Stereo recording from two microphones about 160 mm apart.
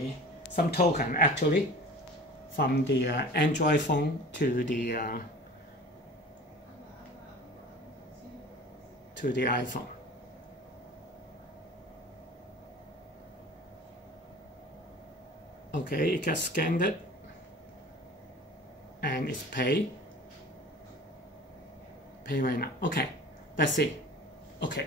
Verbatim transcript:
some token actually from the uh, Android phone to the uh, to the iPhone. Okay, it gets scanned it and it's paid. Pay right now. Okay, let's see. Okay.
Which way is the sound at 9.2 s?
60° left (ahead or behind).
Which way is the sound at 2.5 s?
90° left.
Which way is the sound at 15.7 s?
55° left (ahead or behind).